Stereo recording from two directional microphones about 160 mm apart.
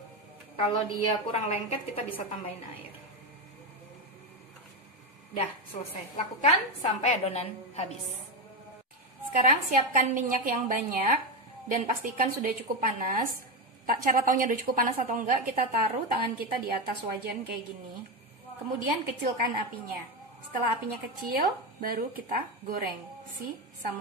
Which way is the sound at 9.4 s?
55° right (ahead or behind).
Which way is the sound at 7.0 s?
40° left (ahead or behind).